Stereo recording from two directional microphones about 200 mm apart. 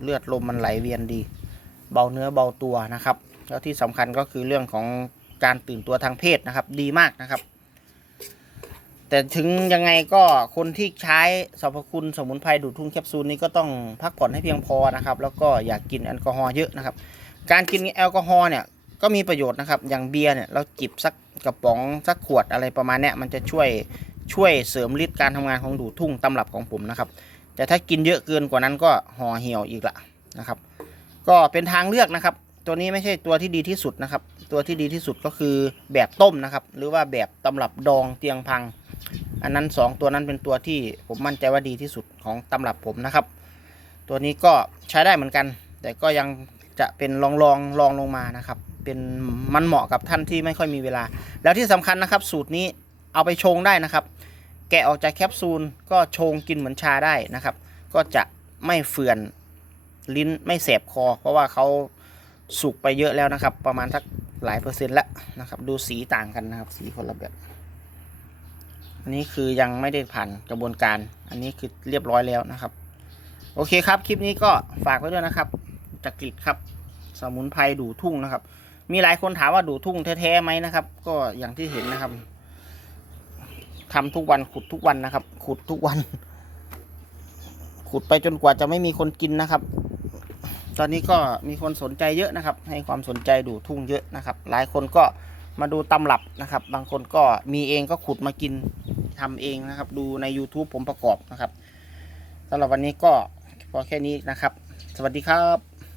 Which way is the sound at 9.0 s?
Centre (ahead or behind).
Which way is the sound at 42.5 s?
Centre (ahead or behind).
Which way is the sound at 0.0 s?
Centre (ahead or behind).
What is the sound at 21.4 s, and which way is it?
Speech, centre (ahead or behind).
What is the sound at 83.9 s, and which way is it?
Speech, 5° left (ahead or behind).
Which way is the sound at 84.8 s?
5° left (ahead or behind).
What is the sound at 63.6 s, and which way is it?
Speech, centre (ahead or behind).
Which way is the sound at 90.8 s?
5° left (ahead or behind).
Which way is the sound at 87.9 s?
20° left (ahead or behind).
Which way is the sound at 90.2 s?
20° left (ahead or behind).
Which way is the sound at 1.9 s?
15° right (ahead or behind).